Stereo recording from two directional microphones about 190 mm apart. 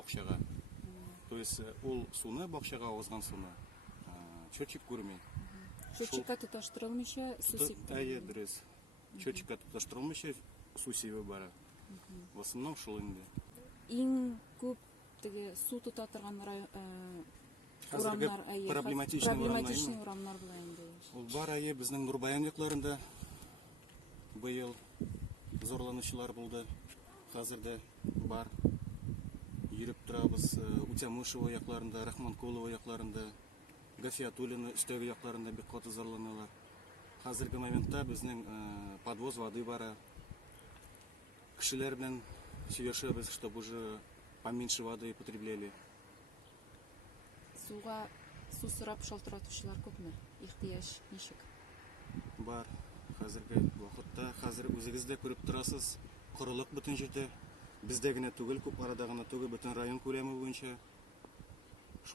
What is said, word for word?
бакчага. То есть ол суны бакчага агызган суны счетчик көрмей. Счетчикка туташтырылмыйча су сепкән. Әйе, дөрес. Счетчикка туташтырылмыйча су себе бара. В основном шул инде. Иң күп теге су тута торган урамнар, әйе, проблематичный урамнар була инде. Ул бар, әйе, безнең Нурбаян якларында быел зорланучылар булды. Хәзердә бар. Йөреп торабыз Утямышево якларында, Рахманкулова якларында, Гафиатуллина өстәге якларында бик каты зарланалар. Хәзерге моментта безнең подвоз воды бара. Кешеләр белән сөйләшәбез, чтобы уже поменьше воды употребляли. Суга су сорап шалтыратучылар күпме? Ихтыяҗ ничек? Бар. Хәзерге вакытта, хәзер үзегез дә күреп торасыз, корылык бөтен җирдә. Бездә генә түгел, күп арада гына түгел, бөтен район күләме буенча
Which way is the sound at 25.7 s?
25° right (ahead or behind).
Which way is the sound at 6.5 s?
35° left (ahead or behind).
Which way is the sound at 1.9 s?
15° right (ahead or behind).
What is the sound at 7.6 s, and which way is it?
Speech, 30° right (ahead or behind).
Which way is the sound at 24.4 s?
30° right (ahead or behind).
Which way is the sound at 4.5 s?
30° right (ahead or behind).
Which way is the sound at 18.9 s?
25° right (ahead or behind).